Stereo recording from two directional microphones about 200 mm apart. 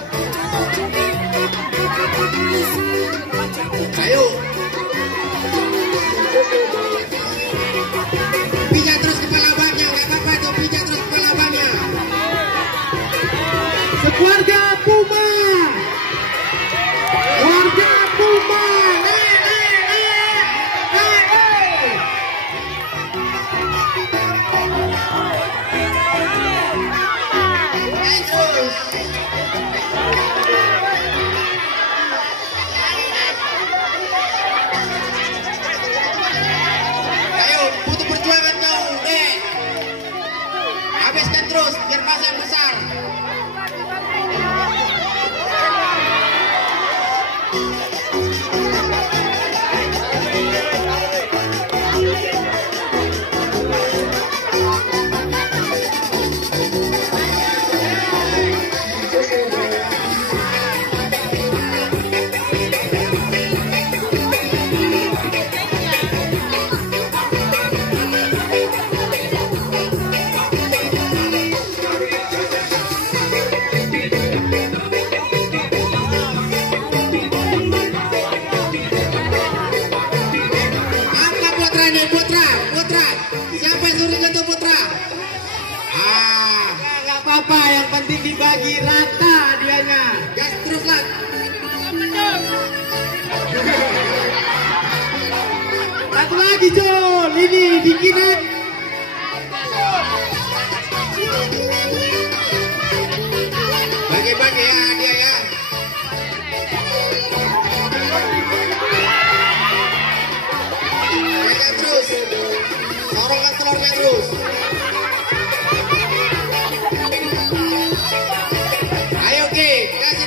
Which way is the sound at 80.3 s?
45° right (ahead or behind).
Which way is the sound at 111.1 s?
40° right (ahead or behind).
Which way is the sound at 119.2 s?
40° right (ahead or behind).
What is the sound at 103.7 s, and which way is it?
Music, 40° right (ahead or behind).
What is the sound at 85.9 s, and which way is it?
Speech, 40° right (ahead or behind).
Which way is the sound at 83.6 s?
45° right (ahead or behind).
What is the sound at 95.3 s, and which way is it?
Speech, 45° right (ahead or behind).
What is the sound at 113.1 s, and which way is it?
Music, 40° right (ahead or behind).